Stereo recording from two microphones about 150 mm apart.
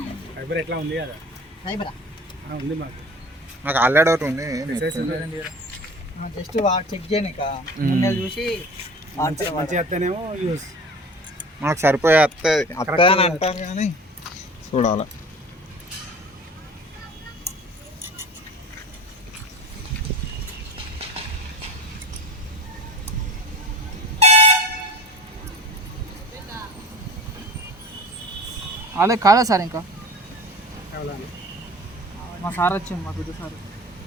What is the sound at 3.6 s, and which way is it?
A man's voice, 15° right (ahead or behind).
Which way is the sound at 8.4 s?
Centre (ahead or behind).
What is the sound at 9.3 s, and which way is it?
Speech, 55° right (ahead or behind).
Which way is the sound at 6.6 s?
50° left (ahead or behind).